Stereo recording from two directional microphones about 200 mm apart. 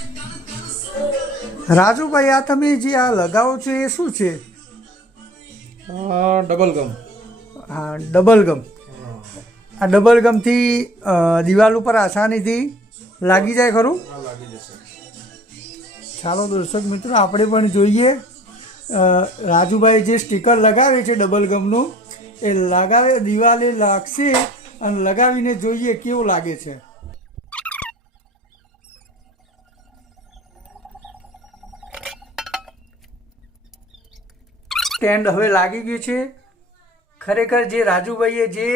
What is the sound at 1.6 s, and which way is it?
Speech, 15° left (ahead or behind).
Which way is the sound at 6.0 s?
40° right (ahead or behind).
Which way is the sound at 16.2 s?
30° left (ahead or behind).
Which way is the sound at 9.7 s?
5° right (ahead or behind).